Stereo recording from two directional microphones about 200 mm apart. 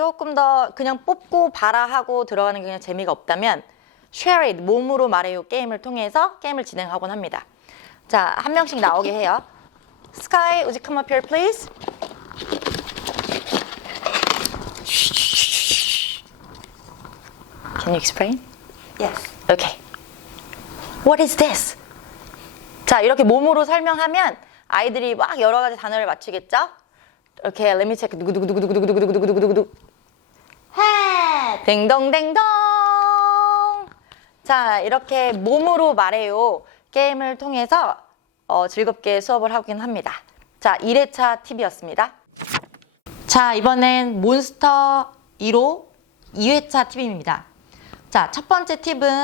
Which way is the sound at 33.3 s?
30° left (ahead or behind).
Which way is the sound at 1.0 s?
25° left (ahead or behind).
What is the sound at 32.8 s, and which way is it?
Female singing, 10° left (ahead or behind).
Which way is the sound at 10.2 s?
5° left (ahead or behind).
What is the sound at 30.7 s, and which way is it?
Babbling, 5° left (ahead or behind).